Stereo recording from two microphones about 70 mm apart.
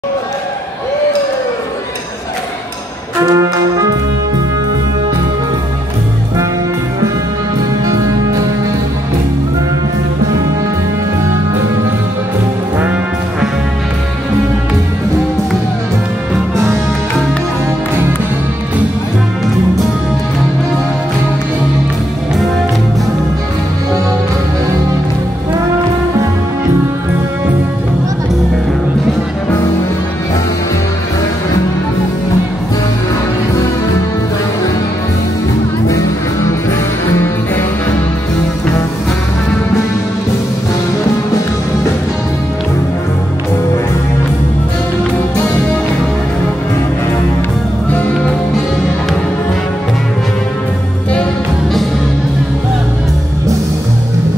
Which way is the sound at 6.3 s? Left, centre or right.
Right.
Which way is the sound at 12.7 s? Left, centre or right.
Right.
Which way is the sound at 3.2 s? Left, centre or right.
Right.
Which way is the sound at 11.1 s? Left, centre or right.
Right.